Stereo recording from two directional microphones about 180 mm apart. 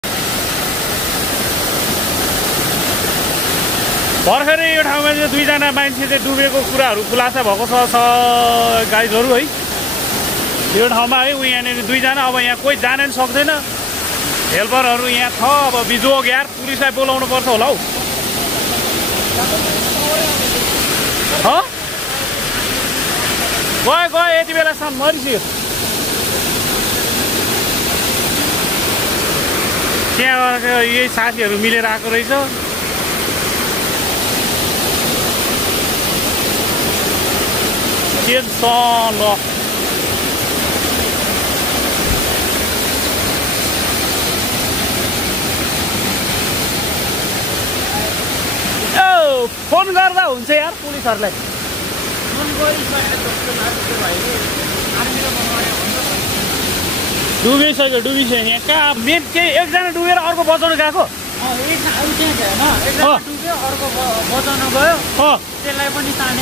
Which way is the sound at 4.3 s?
Centre (ahead or behind).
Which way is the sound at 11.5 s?
5° left (ahead or behind).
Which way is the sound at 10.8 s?
20° right (ahead or behind).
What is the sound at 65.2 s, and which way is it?
Speech, 35° right (ahead or behind).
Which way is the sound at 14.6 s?
5° left (ahead or behind).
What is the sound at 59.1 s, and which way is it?
Speech, centre (ahead or behind).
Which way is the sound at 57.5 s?
25° right (ahead or behind).